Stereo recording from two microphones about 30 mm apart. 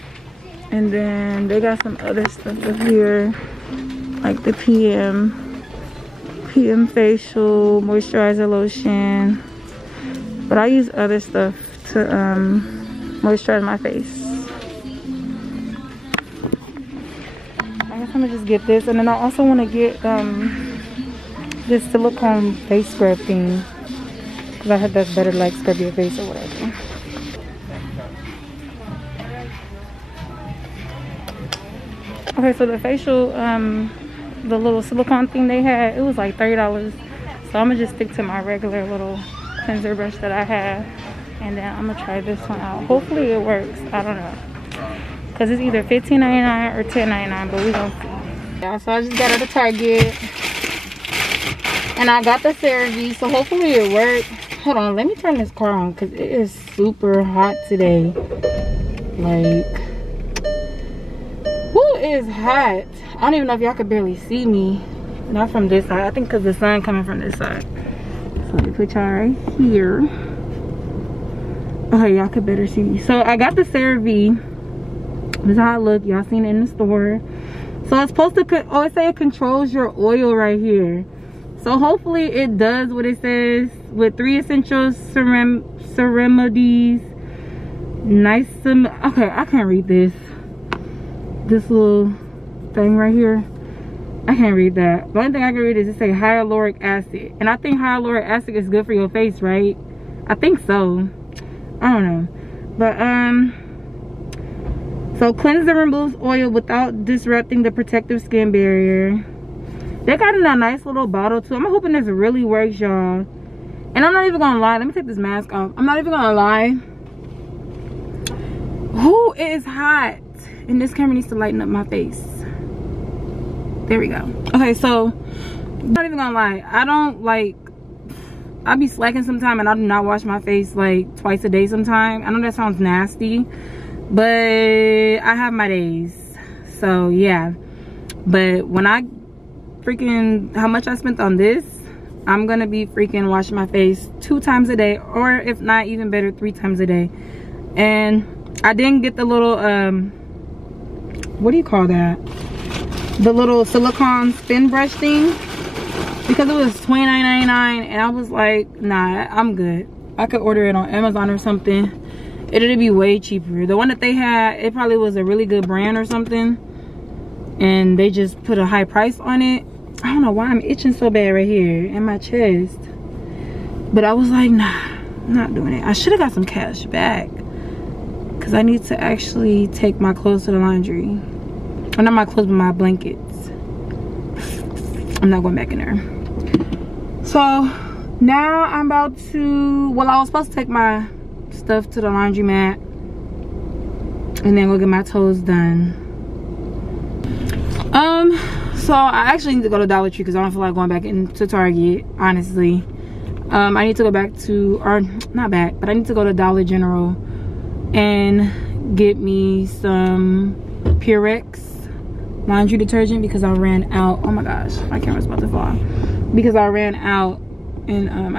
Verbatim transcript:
And then they got some other stuff up here, like the P M, P M facial, moisturizer lotion. But I use other stuff to um, moisturize my face. I guess I'm gonna just get this. And then I also wanna get um, this silicone face scrub thing. Cause I heard that's better to like scrub your face or whatever. Okay, so the facial, um, the little silicone thing they had, it was like thirty dollars. So I'm gonna just stick to my regular little cleanser brush that I have. And then I'm gonna try this one out. Hopefully it works, I don't know. Cause it's either fifteen ninety-nine or ten ninety-nine, but we gonna see. Yeah, so I just got it at Target. And I got the CeraVe, so hopefully it works. Hold on, let me turn this car on cause it is super hot today. Like, it is hot. I don't even know if y'all could barely see me. Not from this side. I think because the sun coming from this side. So let me put y'all right here. Okay, y'all could better see me. So I got the CeraVe. This is how it look. Y'all seen it in the store. So it's supposed to, oh, it say it controls your oil right here. So hopefully it does what it says with three essential cerem ceremedies. Nice. Okay, I can't read this. This little thing right here, I can't read that. The only thing I can read is it say hyaluronic acid, and I think hyaluronic acid is good for your face, right? I think so. I don't know, but um so cleanser removes oil without disrupting the protective skin barrier. They got in a nice little bottle too. I'm hoping this really works, y'all. And I'm not even gonna lie, let me take this mask off. I'm not even gonna lie, ooh, it is hot. And this camera needs to lighten up my face. There we go. Okay, so I'm not even gonna lie, I don't like, I be slacking sometime and I do not wash my face like twice a day sometime. I know that sounds nasty, but I have my days. So yeah, but when I freaking, how much I spent on this, I'm gonna be freaking washing my face two times a day, or if not even better, three times a day. And I didn't get the little um what do you call that, the little silicone spin brush thing, because it was twenty-nine ninety-nine, and I was like, nah, I'm good. I could order it on Amazon or something. It'd be way cheaper. The one that they had, it probably was a really good brand or something, and they just put a high price on it. I don't know why I'm itching so bad right here in my chest, but I was like, nah, I'm not doing it. I should have got some cash back, because I need to actually take my clothes to the laundry. Or not my clothes, but my blankets. I'm not going back in there. So now I'm about to, well, I was supposed to take my stuff to the laundromat and then go get my toes done. Um, so I actually need to go to Dollar Tree because I don't feel like going back into Target, honestly. Um, I need to go back to, or not back, but I need to go to Dollar General and get me some Purex laundry detergent because I ran out. Oh my gosh, my camera's about to fall. Because I ran out and um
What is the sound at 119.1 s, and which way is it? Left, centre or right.
A woman's voice, centre.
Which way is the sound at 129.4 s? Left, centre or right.
Centre.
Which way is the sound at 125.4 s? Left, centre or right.
Centre.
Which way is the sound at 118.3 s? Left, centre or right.
Centre.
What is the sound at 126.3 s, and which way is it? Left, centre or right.
A woman's voice, centre.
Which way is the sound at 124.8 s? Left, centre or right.
Centre.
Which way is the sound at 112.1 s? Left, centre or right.
Centre.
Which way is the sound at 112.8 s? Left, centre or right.
Centre.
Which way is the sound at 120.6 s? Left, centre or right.
Centre.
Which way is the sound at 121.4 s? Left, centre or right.
Centre.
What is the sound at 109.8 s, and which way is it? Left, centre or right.
A woman's voice, centre.